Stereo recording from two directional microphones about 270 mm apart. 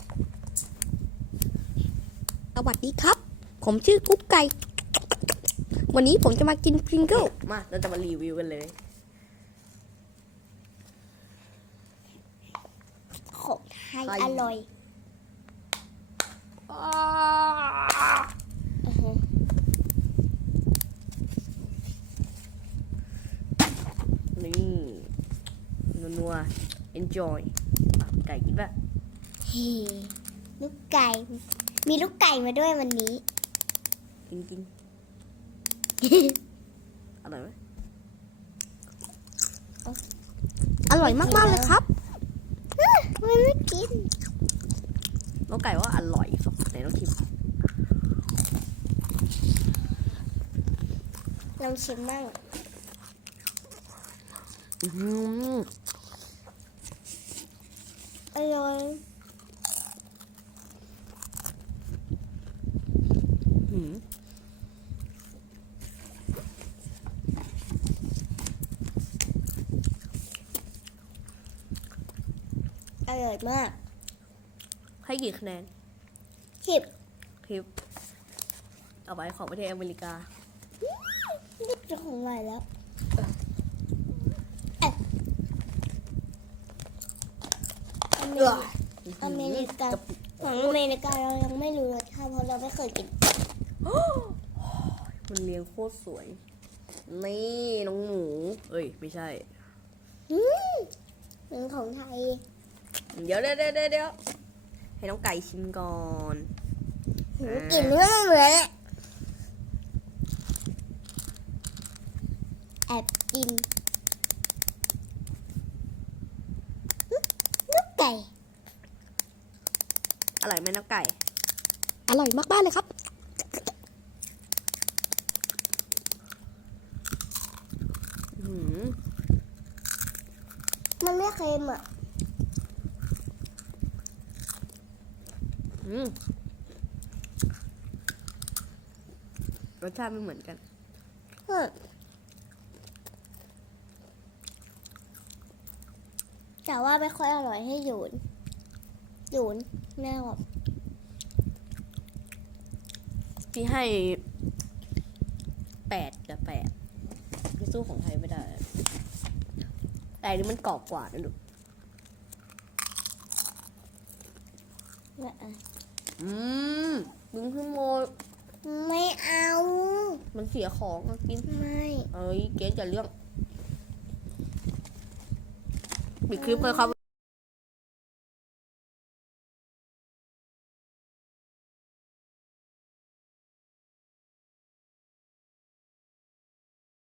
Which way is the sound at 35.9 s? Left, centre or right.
Left.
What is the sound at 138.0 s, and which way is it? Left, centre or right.
Typing, centre.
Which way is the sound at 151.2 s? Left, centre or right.
Centre.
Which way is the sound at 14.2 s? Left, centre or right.
Left.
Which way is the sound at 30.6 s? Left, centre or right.
Left.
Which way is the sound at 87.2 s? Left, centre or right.
Centre.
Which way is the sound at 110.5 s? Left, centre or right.
Centre.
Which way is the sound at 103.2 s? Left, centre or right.
Centre.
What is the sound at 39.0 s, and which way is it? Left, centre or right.
Biting, centre.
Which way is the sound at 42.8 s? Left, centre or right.
Left.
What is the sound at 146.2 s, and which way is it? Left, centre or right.
A woman's voice, left.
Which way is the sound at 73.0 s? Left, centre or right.
Left.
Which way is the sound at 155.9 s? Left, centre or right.
Centre.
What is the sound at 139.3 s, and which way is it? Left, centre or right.
Keys jangling, centre.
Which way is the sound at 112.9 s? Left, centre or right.
Centre.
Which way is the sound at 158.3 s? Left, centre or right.
Centre.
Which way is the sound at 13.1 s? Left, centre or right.
Left.